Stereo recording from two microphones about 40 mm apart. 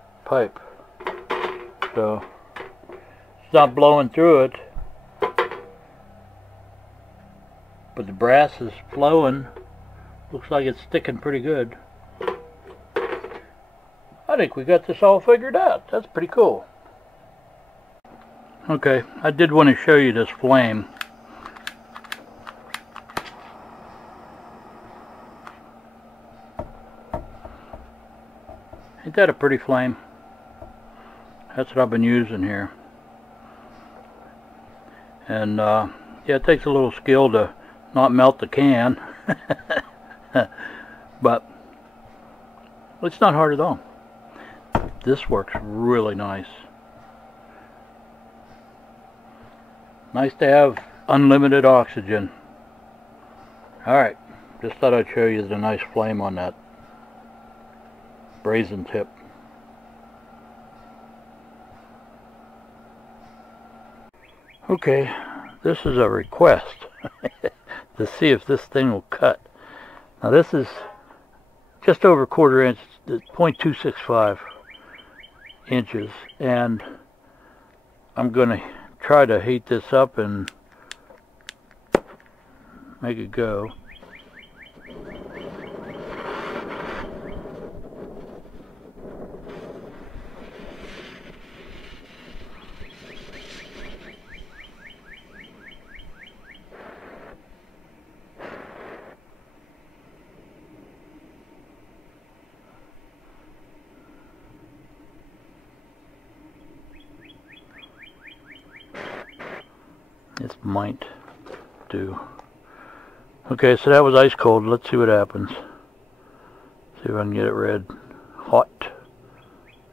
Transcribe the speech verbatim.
pipe. So it's not blowing through it, but the brass is flowing. Looks like it's sticking pretty good. I think we got this all figured out. That's pretty cool. Okay, I did want to show you this flame. Ain't that a pretty flame? That's what I've been using here. And uh, yeah, it takes a little skill to not melt the can. But it's not hard at all. This works really nice. Nice to have unlimited oxygen. Alright, just thought I'd show you the nice flame on that brazen tip. Okay, this is a request to see if this thing will cut. Now this is just over a quarter inch, point two six five inches, and I'm going to try to heat this up and make it go. It might do. Okay, so that was ice cold. Let's see what happens. See if I can get it red. Hot.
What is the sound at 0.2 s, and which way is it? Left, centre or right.
Dishes, centre.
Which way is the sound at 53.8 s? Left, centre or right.
Centre.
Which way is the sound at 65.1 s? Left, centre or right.
Left.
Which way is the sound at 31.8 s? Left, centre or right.
Centre.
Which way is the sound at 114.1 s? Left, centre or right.
Left.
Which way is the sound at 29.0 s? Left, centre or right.
Centre.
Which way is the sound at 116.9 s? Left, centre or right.
Left.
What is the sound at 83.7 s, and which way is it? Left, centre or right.
Bird, centre.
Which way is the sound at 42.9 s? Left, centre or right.
Centre.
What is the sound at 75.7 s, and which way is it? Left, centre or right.
Speech, centre.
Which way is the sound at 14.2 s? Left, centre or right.
Centre.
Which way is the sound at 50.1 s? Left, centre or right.
Centre.